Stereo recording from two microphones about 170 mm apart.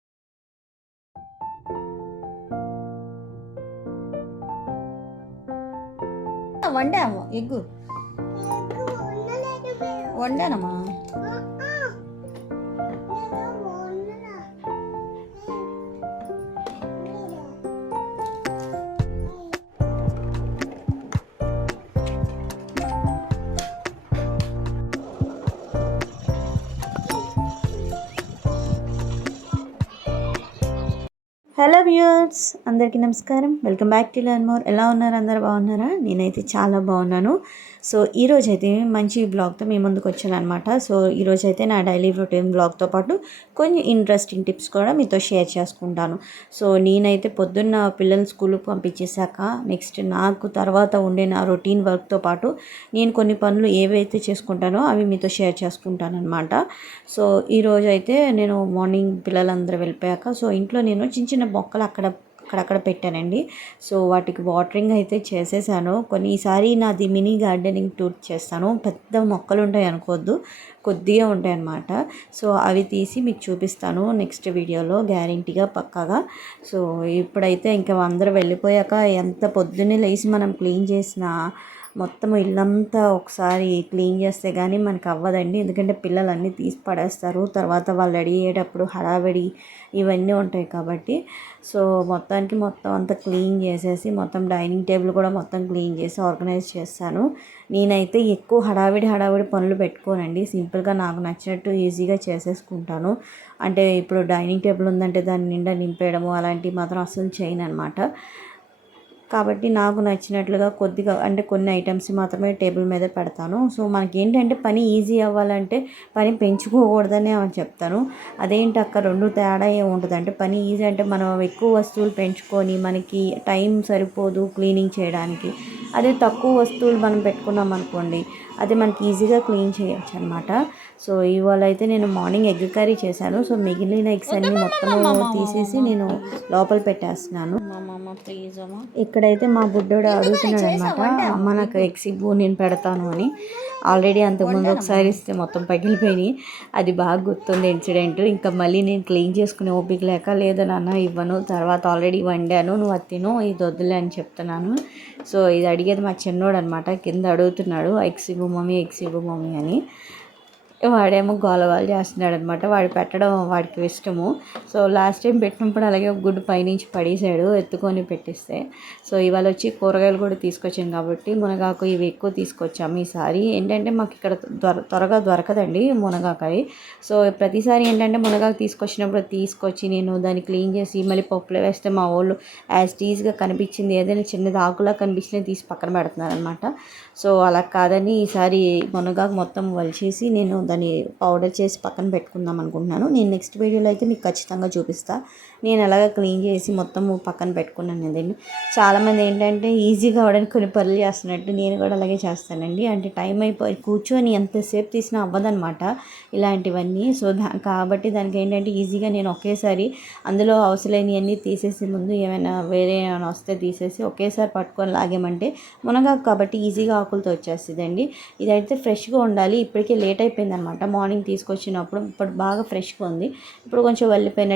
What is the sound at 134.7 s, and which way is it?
Speech, 5° left (ahead or behind).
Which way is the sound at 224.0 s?
10° right (ahead or behind).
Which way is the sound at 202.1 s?
10° right (ahead or behind).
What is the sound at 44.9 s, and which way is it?
A woman's voice, 20° right (ahead or behind).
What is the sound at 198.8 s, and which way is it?
A woman's voice, 15° right (ahead or behind).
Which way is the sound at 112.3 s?
20° right (ahead or behind).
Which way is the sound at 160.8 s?
5° right (ahead or behind).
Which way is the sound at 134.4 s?
10° left (ahead or behind).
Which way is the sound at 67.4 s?
15° right (ahead or behind).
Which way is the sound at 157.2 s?
5° right (ahead or behind).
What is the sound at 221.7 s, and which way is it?
A woman's voice, 10° right (ahead or behind).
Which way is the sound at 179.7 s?
5° right (ahead or behind).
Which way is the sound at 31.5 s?
30° right (ahead or behind).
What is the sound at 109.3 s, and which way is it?
Speech, 15° right (ahead or behind).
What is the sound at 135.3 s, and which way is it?
Speech, 20° right (ahead or behind).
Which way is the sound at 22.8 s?
Centre (ahead or behind).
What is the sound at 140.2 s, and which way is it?
A woman's voice, 20° left (ahead or behind).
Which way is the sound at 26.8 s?
Centre (ahead or behind).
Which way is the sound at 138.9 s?
30° right (ahead or behind).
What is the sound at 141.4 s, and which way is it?
A woman's voice, 10° right (ahead or behind).